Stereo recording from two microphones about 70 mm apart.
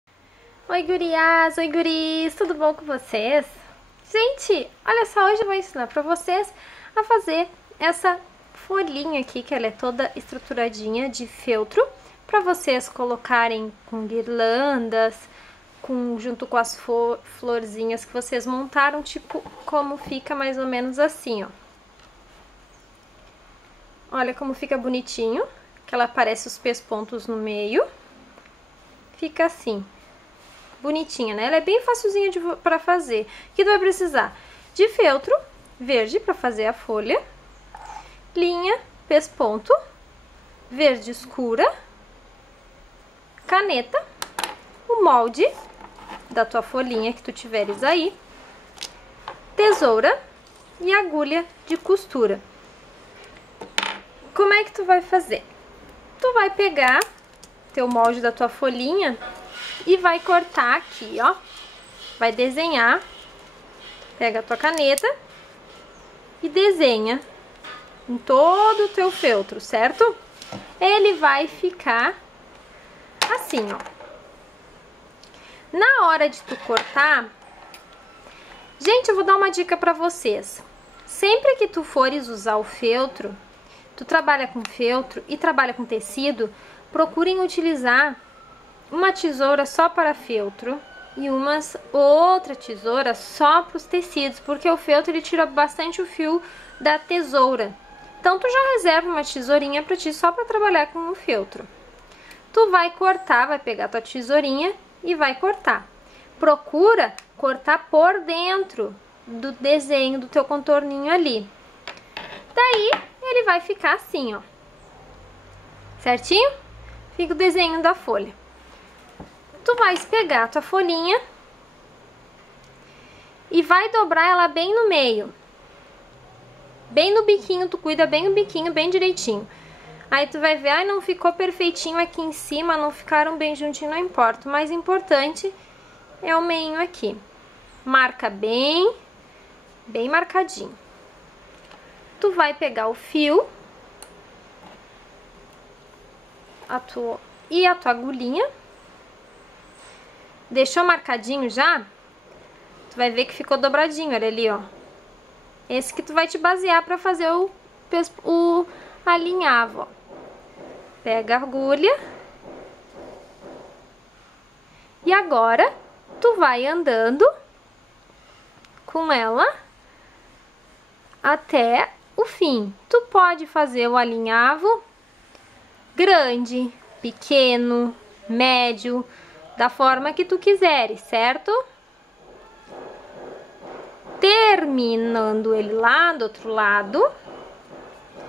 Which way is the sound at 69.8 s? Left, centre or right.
Centre.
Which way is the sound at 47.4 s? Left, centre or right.
Centre.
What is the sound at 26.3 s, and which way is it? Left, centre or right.
A woman's voice, centre.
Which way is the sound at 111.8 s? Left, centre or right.
Centre.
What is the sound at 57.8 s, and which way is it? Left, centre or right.
A woman's voice, centre.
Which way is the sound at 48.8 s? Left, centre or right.
Centre.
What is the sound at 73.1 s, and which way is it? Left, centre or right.
Speech, centre.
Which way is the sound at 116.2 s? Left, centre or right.
Centre.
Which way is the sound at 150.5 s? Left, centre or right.
Centre.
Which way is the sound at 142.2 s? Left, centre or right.
Centre.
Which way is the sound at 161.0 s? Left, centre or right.
Centre.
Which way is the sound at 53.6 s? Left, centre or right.
Right.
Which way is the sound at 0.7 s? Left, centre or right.
Centre.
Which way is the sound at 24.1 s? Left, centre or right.
Centre.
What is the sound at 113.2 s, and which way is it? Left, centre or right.
A woman's voice, centre.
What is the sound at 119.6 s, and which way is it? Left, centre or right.
Speech, centre.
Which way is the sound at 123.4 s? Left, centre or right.
Centre.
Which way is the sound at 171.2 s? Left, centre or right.
Centre.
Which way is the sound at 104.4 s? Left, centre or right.
Centre.